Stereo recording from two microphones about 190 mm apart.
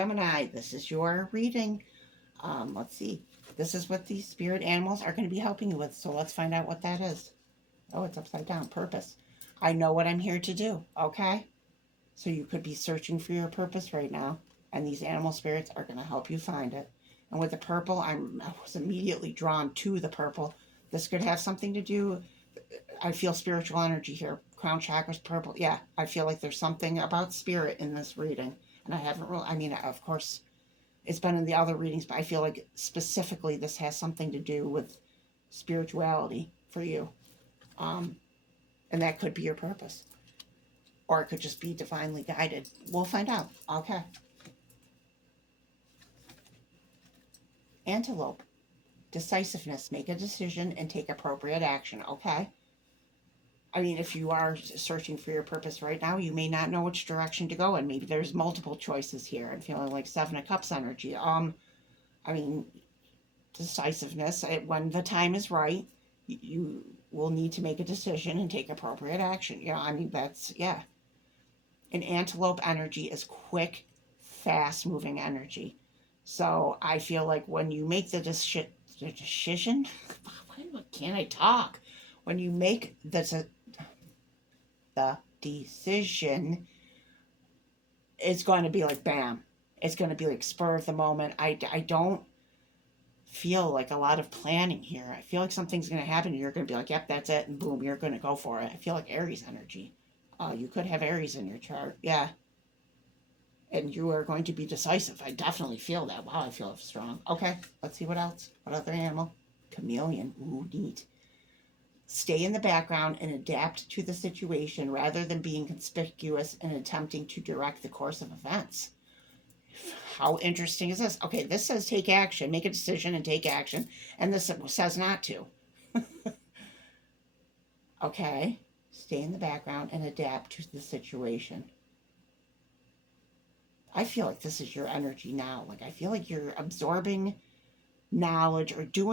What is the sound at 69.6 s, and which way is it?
Speech, 35° right (ahead or behind).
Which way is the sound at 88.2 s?
35° right (ahead or behind).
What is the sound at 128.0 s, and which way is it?
Speech, 40° right (ahead or behind).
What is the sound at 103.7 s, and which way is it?
Speech, 35° right (ahead or behind).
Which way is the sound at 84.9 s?
35° right (ahead or behind).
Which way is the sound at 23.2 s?
35° right (ahead or behind).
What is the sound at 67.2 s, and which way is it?
Speech, 35° right (ahead or behind).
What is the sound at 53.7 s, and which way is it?
Speech, 35° right (ahead or behind).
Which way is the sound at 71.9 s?
35° right (ahead or behind).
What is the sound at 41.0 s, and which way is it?
Speech, 40° right (ahead or behind).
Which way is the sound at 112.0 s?
40° right (ahead or behind).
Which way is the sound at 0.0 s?
35° right (ahead or behind).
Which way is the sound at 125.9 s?
40° right (ahead or behind).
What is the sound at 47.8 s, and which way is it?
Speech, 40° right (ahead or behind).